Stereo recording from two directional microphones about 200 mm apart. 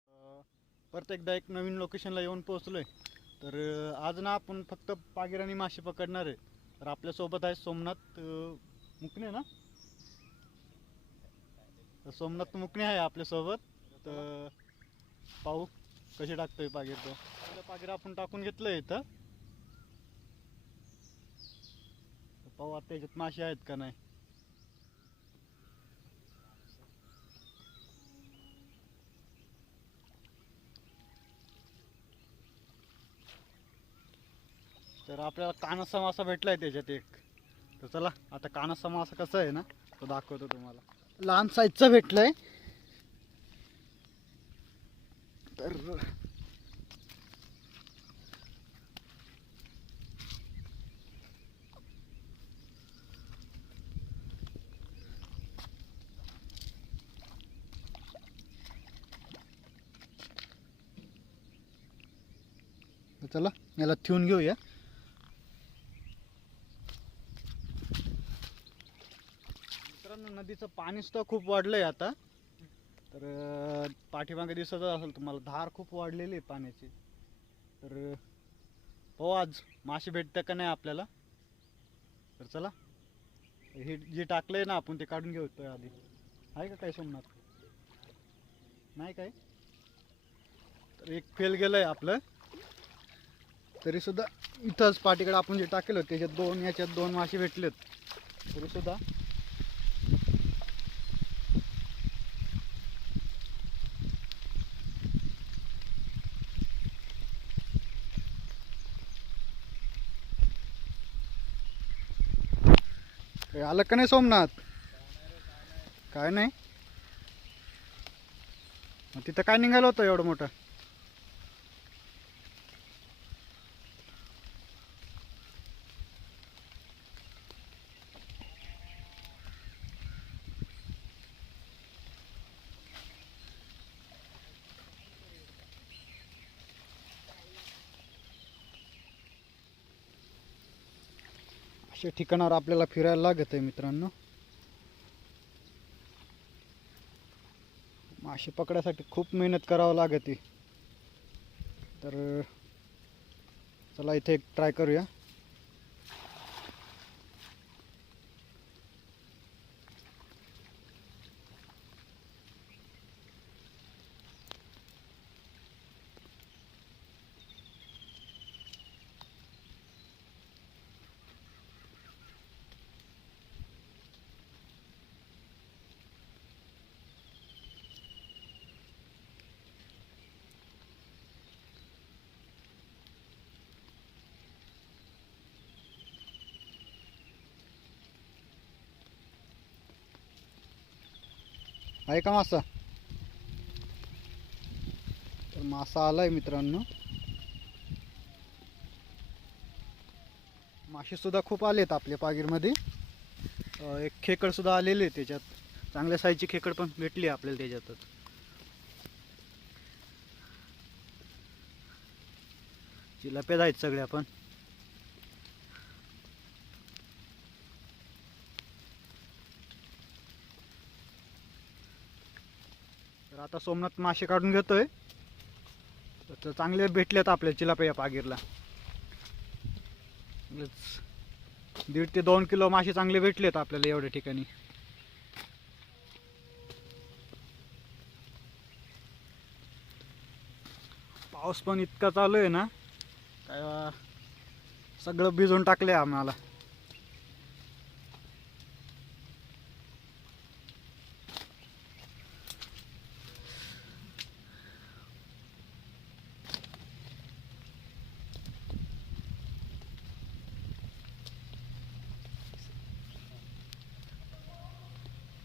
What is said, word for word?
परत एकदा एक नवीन लोकेशनला येऊन पोहोचलो आहे। तर आज ना आपण फक्त पागिराणी मासे पकडणार आहे। तर आपल्यासोबत आहे सोमनाथ मुकणे ना, तर सोमनाथ मुकणे आहे आपल्यासोबत। तर पाहू कसे टाकतोय पागीर। तो पहिलं पागीर आपण टाकून घेतलं आहे इथं, पाहू आता याच्यात मासे आहेत का नाही। तर आपल्याला कानसा मासा भेटलाय त्याच्यात एक। तर चला आता कानसा मासा कसा आहे ना तो दाखवतो तुम्हाला। लहान साईजचा भेटलाय। तर चला याला ठेवून घेऊया। नदीचं पाणी सुद्धा खूप वाढलंय आता। तर पाठीमागे दिसत असेल तुम्हाला धार खूप वाढलेली आहे पाण्याची। तर हो आज मासे भेटतं का नाही आपल्याला। तर चला हे जे टाकलंय ना आपण ते काढून घेतोय आधी। आहे का काय सोमनाथ? नाही काय? तर एक फेल गेलंय आपलं। तरी सुद्धा इथंच पाठीकडे आपण जे टाकलं होतं त्याच्यात दोन याच्यात दोन मासे भेटलेत। तरी सुद्धा आलं का नाही सोमनाथ? काय नाही। मग तिथं काय निघालं होतं एवढं मोठं? अशा ठिकाणावर आपल्याला फिरायला लागत आहे मित्रांनो। मासे पकडायसाठी खूप मेहनत करावं लागते। तर चला इथे एक ट्राय करूया। आहे का मासा? तर मासा आलाय मित्रांनो। मासे सुद्धा खूप आलेत आपल्या पागीरमध्ये। एक खेकड सुद्धा आलेले त्याच्यात, चांगल्या साईजची खेकड पण भेटली आपल्याला त्याच्यातच। जिलाप्या आहेत सगळ्या पण। आता सोमनाथ मासे काढून घेतोय। तर चांगले भेटलेत आपल्या चिलाप्या या पागीरला। दीड ते दोन किलो मासे चांगले भेटलेत आपल्याला एवढ्या ठिकाणी। पाऊस पण इतका चालू आहे ना, काय सगळं भिजून टाकलंय आम्हाला।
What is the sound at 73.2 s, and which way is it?
Speech, 15° left (ahead or behind).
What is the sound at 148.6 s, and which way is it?
Speech, 5° left (ahead or behind).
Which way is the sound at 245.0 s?
20° left (ahead or behind).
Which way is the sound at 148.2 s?
15° left (ahead or behind).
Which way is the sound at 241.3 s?
Centre (ahead or behind).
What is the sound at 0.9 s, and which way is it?
Speech, 5° left (ahead or behind).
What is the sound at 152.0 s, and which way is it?
Speech, 15° left (ahead or behind).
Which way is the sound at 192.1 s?
10° left (ahead or behind).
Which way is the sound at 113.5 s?
5° left (ahead or behind).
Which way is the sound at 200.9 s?
10° left (ahead or behind).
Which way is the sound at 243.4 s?
20° left (ahead or behind).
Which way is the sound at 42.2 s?
15° right (ahead or behind).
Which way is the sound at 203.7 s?
Centre (ahead or behind).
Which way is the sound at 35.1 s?
Centre (ahead or behind).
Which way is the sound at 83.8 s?
5° left (ahead or behind).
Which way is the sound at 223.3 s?
Centre (ahead or behind).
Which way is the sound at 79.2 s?
5° left (ahead or behind).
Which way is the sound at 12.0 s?
5° left (ahead or behind).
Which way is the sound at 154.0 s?
15° left (ahead or behind).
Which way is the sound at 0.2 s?
5° left (ahead or behind).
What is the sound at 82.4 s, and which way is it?
Speech, 5° left (ahead or behind).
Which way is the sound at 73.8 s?
Centre (ahead or behind).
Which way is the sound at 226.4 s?
10° left (ahead or behind).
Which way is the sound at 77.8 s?
15° left (ahead or behind).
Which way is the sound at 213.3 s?
10° left (ahead or behind).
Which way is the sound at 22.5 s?
5° left (ahead or behind).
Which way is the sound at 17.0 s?
20° left (ahead or behind).